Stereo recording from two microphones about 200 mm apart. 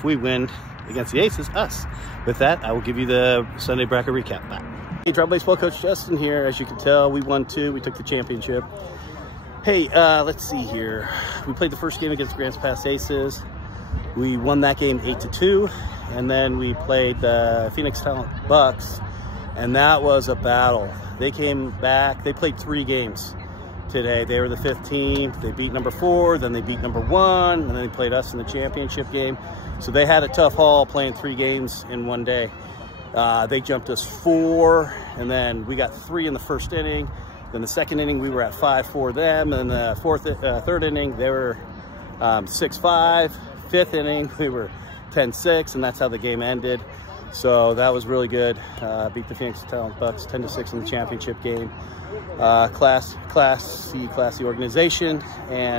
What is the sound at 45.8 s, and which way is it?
Speech, 20° left (ahead or behind).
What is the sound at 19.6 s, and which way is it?
Speech, 20° left (ahead or behind).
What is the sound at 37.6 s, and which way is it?
Speech, 20° left (ahead or behind).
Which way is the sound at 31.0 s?
20° left (ahead or behind).